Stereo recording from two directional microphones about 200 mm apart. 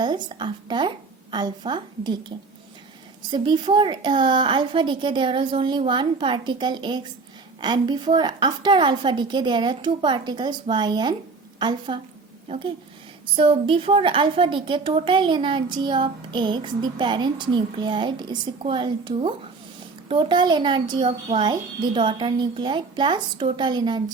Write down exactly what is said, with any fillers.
after alpha decay. So before uh, alpha decay there was only one particle X, and before after alpha decay there are two particles Y and alpha. Okay, so before alpha decay total energy of X, the parent nuclide, is equal to total energy of Y, the daughter nuclide, plus total energy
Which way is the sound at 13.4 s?
25° right (ahead or behind).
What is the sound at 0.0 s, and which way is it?
A woman's voice, 20° right (ahead or behind).